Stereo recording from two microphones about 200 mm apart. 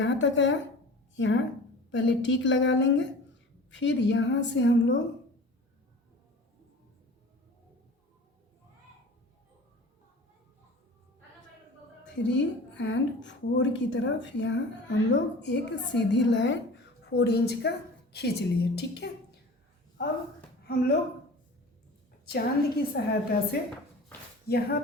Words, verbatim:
यहाँ तक आया, यहाँ पहले टिक लगा लेंगे, फिर यहाँ से हम लोग थ्री एंड फोर की तरफ यहाँ हम लोग एक सीधी लाइन फोर इंच का खींच लिए। ठीक है, अब हम लोग चांद की सहायता से यहाँ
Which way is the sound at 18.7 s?
55° left (ahead or behind).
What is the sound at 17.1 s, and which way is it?
A woman's voice, 55° left (ahead or behind).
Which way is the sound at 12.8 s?
65° left (ahead or behind).